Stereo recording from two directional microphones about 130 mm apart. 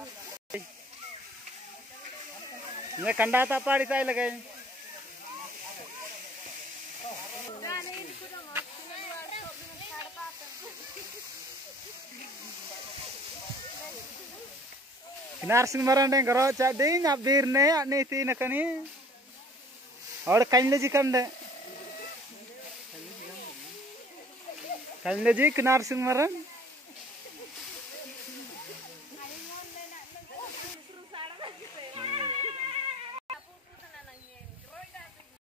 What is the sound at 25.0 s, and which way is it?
Speech, 10° right (ahead or behind).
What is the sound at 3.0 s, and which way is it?
Speech, 15° right (ahead or behind).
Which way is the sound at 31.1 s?
40° right (ahead or behind).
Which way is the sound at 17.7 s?
25° right (ahead or behind).